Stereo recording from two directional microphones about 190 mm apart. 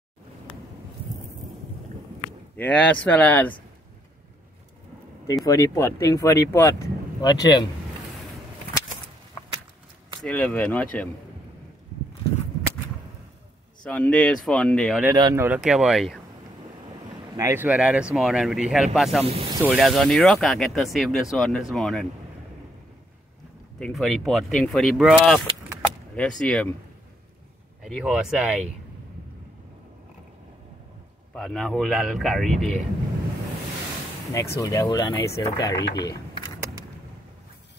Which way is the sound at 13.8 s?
5° left (ahead or behind).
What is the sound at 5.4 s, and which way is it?
Speech, 15° left (ahead or behind).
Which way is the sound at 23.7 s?
5° left (ahead or behind).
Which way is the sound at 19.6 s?
Centre (ahead or behind).